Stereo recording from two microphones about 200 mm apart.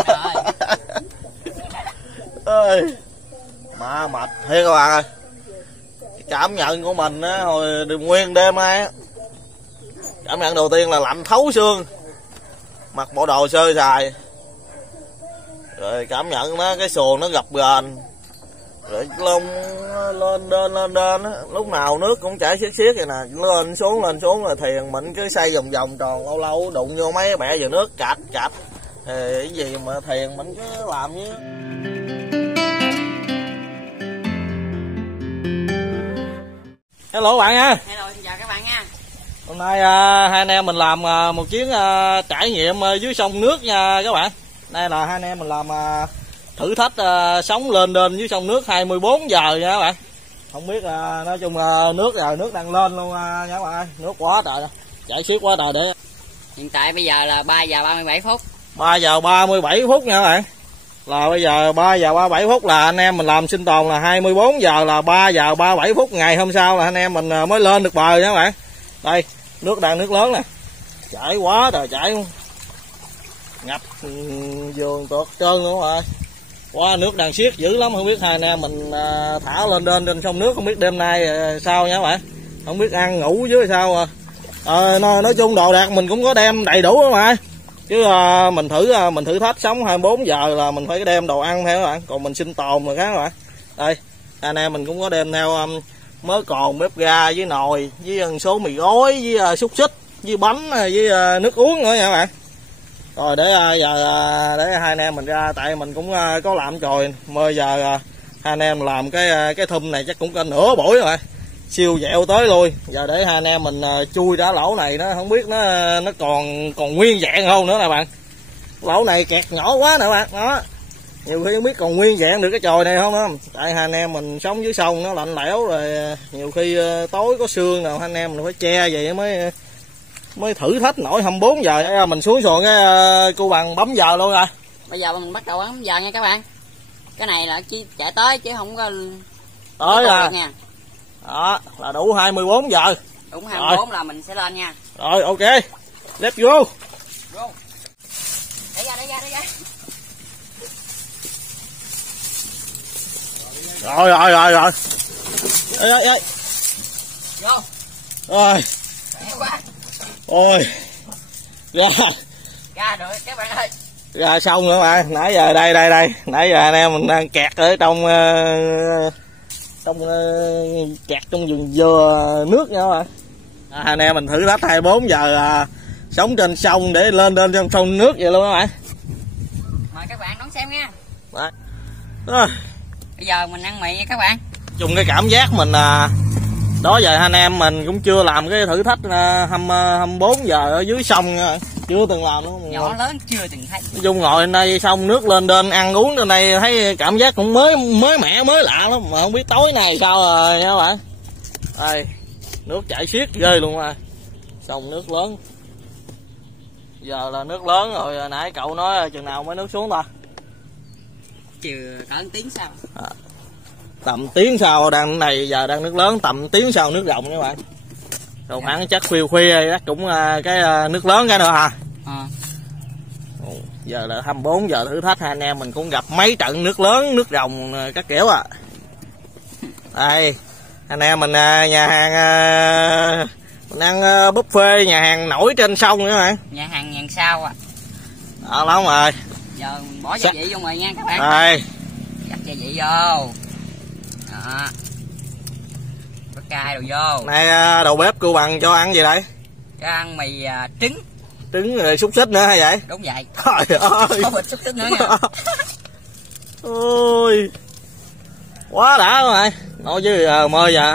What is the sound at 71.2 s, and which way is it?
Speech, 10° right (ahead or behind).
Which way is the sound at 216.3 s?
15° left (ahead or behind).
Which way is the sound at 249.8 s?
10° right (ahead or behind).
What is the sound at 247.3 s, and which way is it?
Speech, 10° left (ahead or behind).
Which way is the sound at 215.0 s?
5° left (ahead or behind).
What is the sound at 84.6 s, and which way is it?
Speech, 15° left (ahead or behind).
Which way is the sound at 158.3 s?
30° left (ahead or behind).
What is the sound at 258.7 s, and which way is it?
Speech, 10° left (ahead or behind).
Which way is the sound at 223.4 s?
10° right (ahead or behind).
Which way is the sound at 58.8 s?
Centre (ahead or behind).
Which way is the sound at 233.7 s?
15° left (ahead or behind).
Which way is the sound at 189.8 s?
10° right (ahead or behind).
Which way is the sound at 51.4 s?
15° right (ahead or behind).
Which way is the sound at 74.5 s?
15° left (ahead or behind).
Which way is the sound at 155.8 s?
30° left (ahead or behind).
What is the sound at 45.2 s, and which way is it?
Speech, 10° left (ahead or behind).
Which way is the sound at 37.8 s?
10° left (ahead or behind).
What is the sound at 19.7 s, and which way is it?
Mantra, 15° right (ahead or behind).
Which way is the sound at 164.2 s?
20° left (ahead or behind).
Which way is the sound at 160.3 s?
40° left (ahead or behind).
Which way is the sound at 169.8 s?
40° left (ahead or behind).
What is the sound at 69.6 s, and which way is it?
Speech, 10° right (ahead or behind).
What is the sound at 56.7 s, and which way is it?
Speech, 40° left (ahead or behind).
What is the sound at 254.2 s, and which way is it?
Speech, 15° right (ahead or behind).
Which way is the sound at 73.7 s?
5° right (ahead or behind).